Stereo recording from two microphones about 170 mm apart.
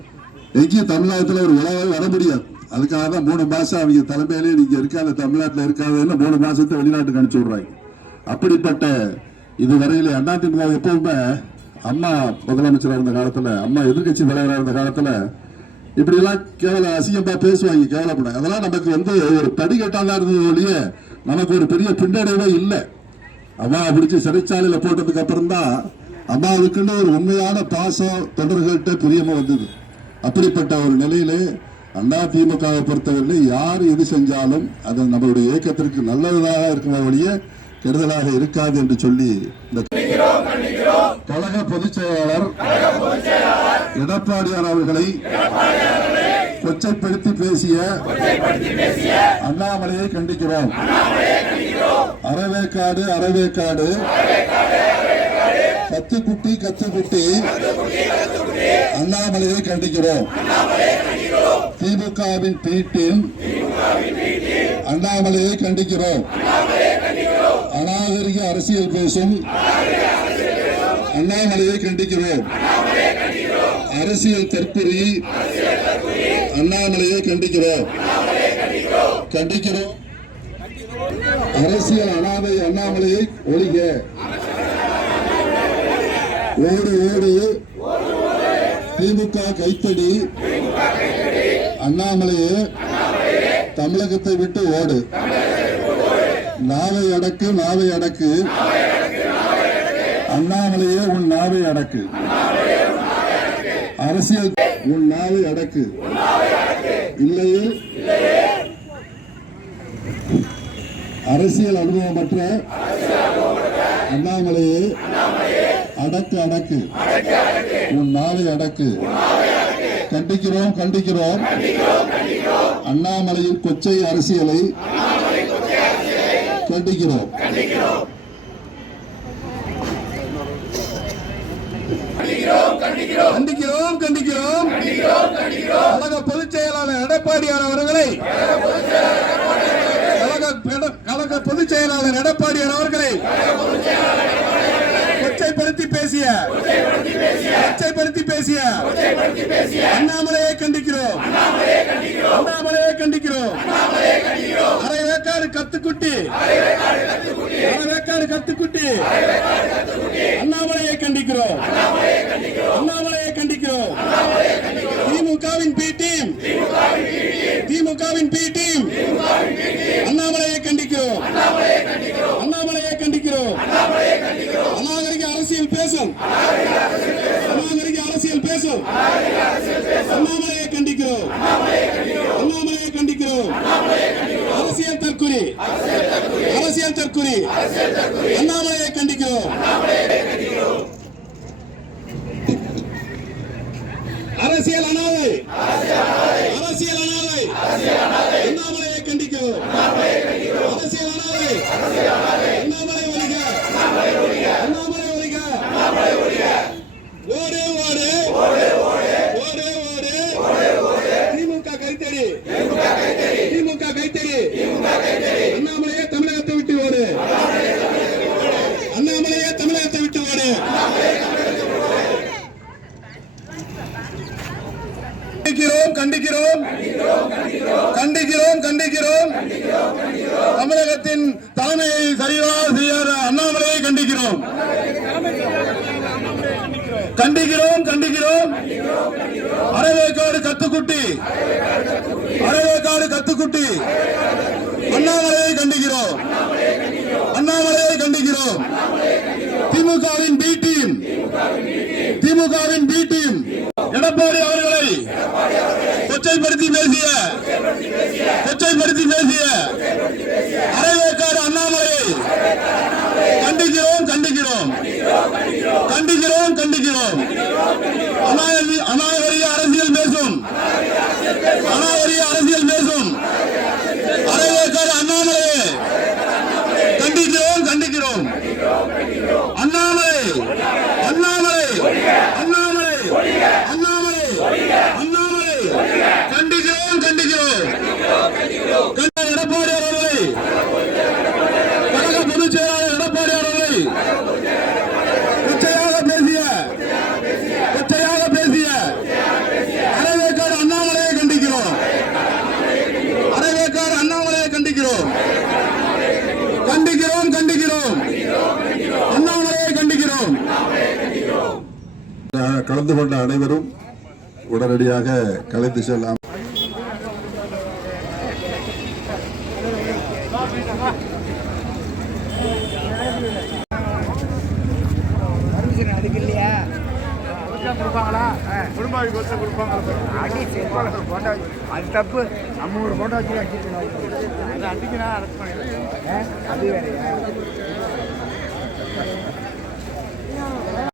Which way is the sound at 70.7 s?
70° right (ahead or behind).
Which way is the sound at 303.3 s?
Centre (ahead or behind).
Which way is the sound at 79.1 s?
40° right (ahead or behind).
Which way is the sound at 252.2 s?
30° left (ahead or behind).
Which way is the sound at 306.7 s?
5° left (ahead or behind).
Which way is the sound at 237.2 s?
10° left (ahead or behind).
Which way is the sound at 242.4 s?
10° left (ahead or behind).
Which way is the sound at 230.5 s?
Centre (ahead or behind).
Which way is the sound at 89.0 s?
40° left (ahead or behind).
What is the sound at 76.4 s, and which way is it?
A man's voice, 60° right (ahead or behind).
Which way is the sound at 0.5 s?
25° left (ahead or behind).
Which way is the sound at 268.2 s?
5° left (ahead or behind).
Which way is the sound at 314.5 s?
15° left (ahead or behind).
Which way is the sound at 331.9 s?
10° right (ahead or behind).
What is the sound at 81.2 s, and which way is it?
A man's voice, 65° left (ahead or behind).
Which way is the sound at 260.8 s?
5° left (ahead or behind).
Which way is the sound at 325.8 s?
55° right (ahead or behind).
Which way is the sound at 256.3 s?
5° left (ahead or behind).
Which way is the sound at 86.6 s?
55° left (ahead or behind).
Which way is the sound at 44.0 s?
10° left (ahead or behind).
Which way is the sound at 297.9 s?
10° left (ahead or behind).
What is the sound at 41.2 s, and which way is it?
A man's voice, 5° left (ahead or behind).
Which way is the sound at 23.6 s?
10° right (ahead or behind).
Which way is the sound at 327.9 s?
Centre (ahead or behind).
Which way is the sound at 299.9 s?
10° left (ahead or behind).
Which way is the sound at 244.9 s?
15° left (ahead or behind).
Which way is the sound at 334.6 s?
10° right (ahead or behind).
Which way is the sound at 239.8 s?
10° left (ahead or behind).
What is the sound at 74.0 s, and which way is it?
A man's voice, 80° right.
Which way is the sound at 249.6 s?
30° left (ahead or behind).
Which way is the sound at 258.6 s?
5° left (ahead or behind).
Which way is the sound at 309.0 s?
10° left (ahead or behind).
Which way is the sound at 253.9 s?
10° left (ahead or behind).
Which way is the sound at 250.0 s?
30° left (ahead or behind).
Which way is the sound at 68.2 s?
30° right (ahead or behind).